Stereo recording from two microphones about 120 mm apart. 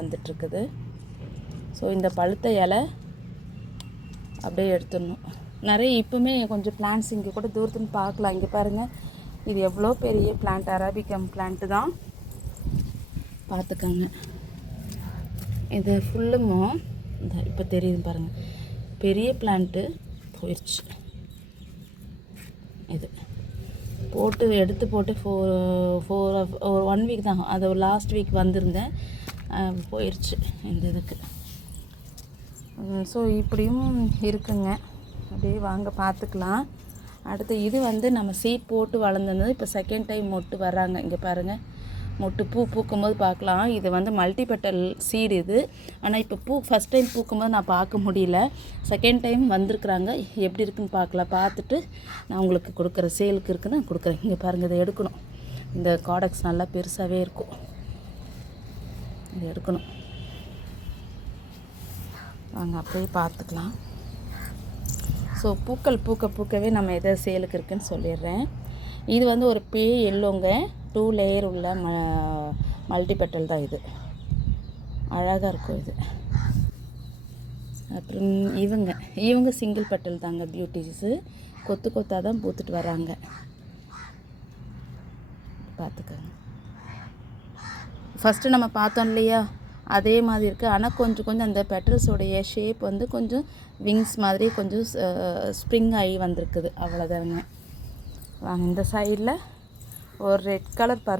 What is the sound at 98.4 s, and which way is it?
A woman's voice, 20° right (ahead or behind).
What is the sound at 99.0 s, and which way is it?
Speech, 30° right (ahead or behind).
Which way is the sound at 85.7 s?
45° right (ahead or behind).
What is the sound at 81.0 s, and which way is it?
A woman's voice, 45° right (ahead or behind).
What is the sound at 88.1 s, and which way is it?
A woman's voice, 35° right (ahead or behind).